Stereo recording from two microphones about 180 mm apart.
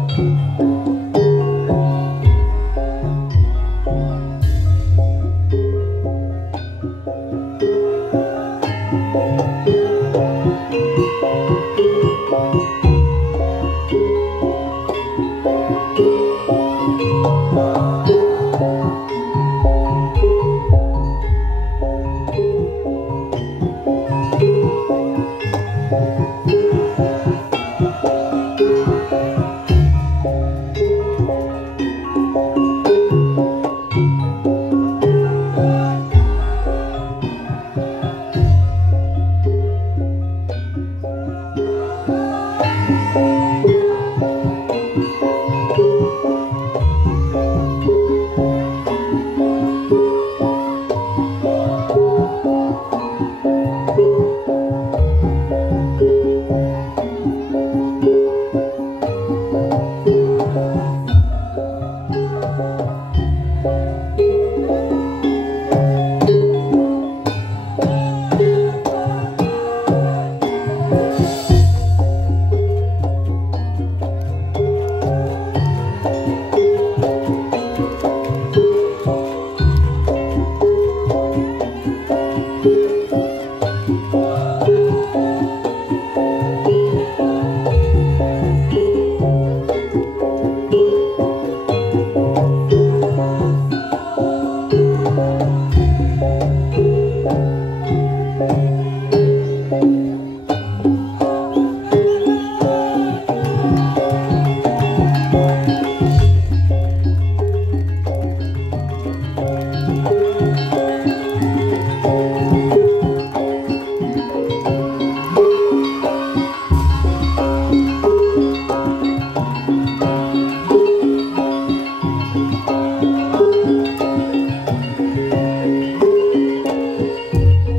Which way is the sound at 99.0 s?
30° left (ahead or behind).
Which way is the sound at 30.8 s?
40° left (ahead or behind).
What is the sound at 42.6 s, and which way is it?
Music, 35° left (ahead or behind).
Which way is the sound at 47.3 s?
20° left (ahead or behind).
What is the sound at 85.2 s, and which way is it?
Music, 30° left (ahead or behind).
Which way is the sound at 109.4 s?
30° left (ahead or behind).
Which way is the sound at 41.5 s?
35° left (ahead or behind).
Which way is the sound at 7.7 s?
40° left (ahead or behind).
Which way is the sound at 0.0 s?
30° left (ahead or behind).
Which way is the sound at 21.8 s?
30° left (ahead or behind).